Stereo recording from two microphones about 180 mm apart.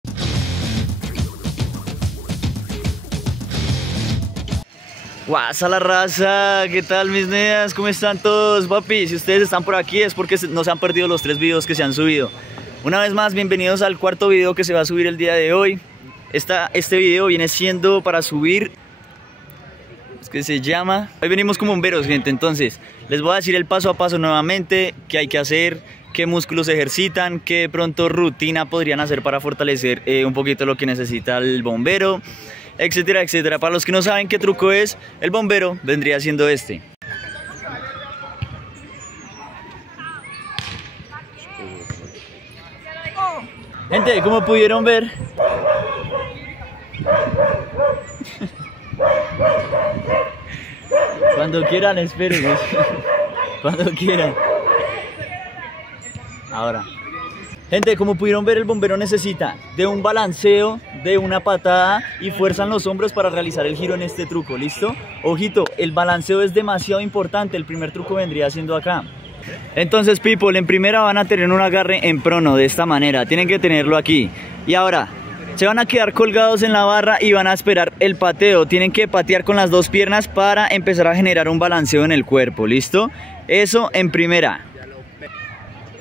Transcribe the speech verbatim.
Guasa la raza, ¿qué tal mis neas? ¿Cómo están todos, papi? Si ustedes están por aquí es porque no se han perdido los tres videos que se han subido. Una vez más, bienvenidos al cuarto video que se va a subir el día de hoy. Esta, este video viene siendo para subir, es que se llama, hoy venimos como bomberos, gente. Entonces, les voy a decir el paso a paso nuevamente, qué hay que hacer, qué músculos ejercitan, qué de pronto rutina podrían hacer para fortalecer eh, un poquito lo que necesita el bombero, etcétera, etcétera. Para los que no saben qué truco es, el bombero vendría siendo este. Gente, como pudieron ver, cuando quieran, esperen, cuando quieran. Ahora, gente, como pudieron ver, el bombero necesita de un balanceo, de una patada y fuerza en los hombros para realizar el giro en este truco, ¿listo? Ojito, el balanceo es demasiado importante, el primer truco vendría siendo acá. Entonces, people, en primera van a tener un agarre en prono de esta manera, tienen que tenerlo aquí. Y ahora, se van a quedar colgados en la barra y van a esperar el pateo. Tienen que patear con las dos piernas para empezar a generar un balanceo en el cuerpo, ¿listo? Eso en primera.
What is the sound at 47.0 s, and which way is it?
Dog, 45° right (ahead or behind).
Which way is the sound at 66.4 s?
10° left (ahead or behind).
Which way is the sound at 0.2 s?
Centre (ahead or behind).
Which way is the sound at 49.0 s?
45° right (ahead or behind).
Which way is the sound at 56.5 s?
5° left (ahead or behind).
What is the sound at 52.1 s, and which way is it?
Speech, 10° left (ahead or behind).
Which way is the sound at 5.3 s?
5° left (ahead or behind).